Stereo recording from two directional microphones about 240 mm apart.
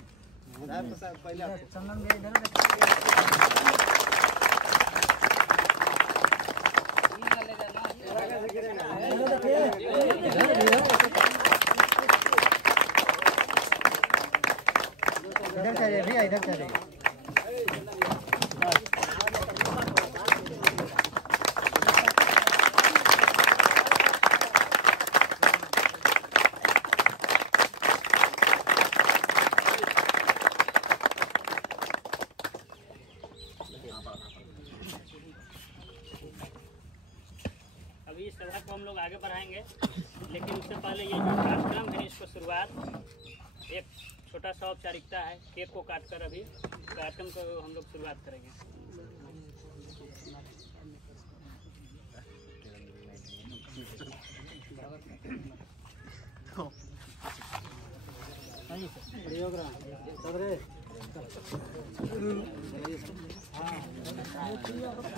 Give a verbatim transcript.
इधर चले भैया, इधर चले। अभी इस सभा को हम लोग आगे बढ़ाएंगे, लेकिन उससे पहले ये जो कार्यक्रम है इसको शुरुआत एक छोटा सा औपचारिकता है। केक को काटकर अभी कार्यक्रम को हम लोग शुरुआत करेंगे। हाँ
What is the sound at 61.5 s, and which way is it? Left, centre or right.
Speech, centre.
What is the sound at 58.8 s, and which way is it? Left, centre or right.
Speech, left.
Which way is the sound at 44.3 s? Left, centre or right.
Left.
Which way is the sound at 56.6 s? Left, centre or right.
Centre.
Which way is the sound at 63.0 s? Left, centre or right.
Centre.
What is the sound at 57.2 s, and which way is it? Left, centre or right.
Zipper, centre.